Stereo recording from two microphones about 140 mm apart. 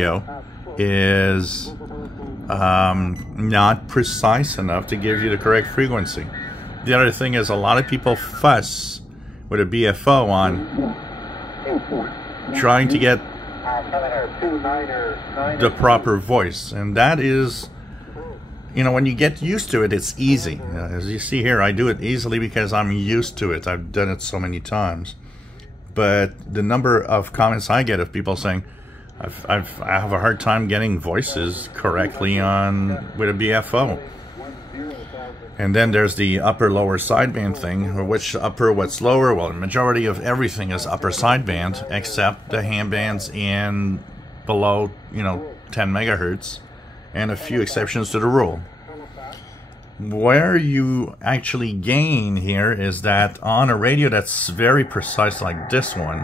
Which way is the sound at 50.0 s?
10° left (ahead or behind).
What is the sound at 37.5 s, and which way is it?
Speech, 5° right (ahead or behind).